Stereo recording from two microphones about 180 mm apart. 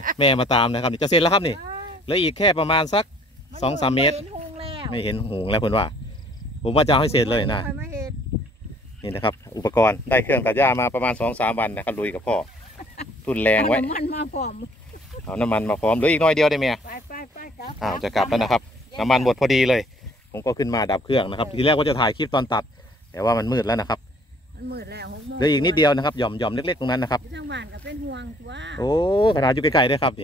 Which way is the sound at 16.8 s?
50° left (ahead or behind).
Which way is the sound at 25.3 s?
25° left (ahead or behind).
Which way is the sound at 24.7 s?
65° right (ahead or behind).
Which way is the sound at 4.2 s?
35° right (ahead or behind).